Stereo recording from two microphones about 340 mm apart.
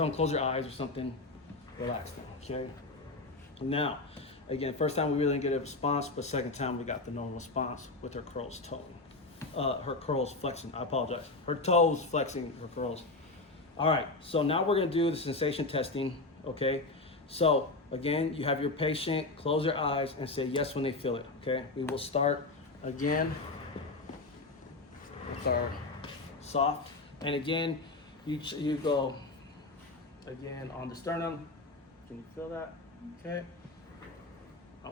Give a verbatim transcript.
Don't close your eyes or something. Relax now, okay? Now, again, first time we really didn't get a response, but second time we got the normal response with her curls toeing. Uh, her curls flexing, I apologize. Her toes flexing, her curls. All right, so now we're gonna do the sensation testing, okay? So again, you have your patient close their eyes and say yes when they feel it, okay? We will start again with our soft. And again, you, you go again on the sternum. Can you feel that? Okay.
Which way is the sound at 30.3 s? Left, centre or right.
Centre.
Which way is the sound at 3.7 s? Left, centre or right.
Centre.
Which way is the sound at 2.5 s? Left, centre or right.
Centre.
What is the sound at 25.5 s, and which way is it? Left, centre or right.
Speech, left.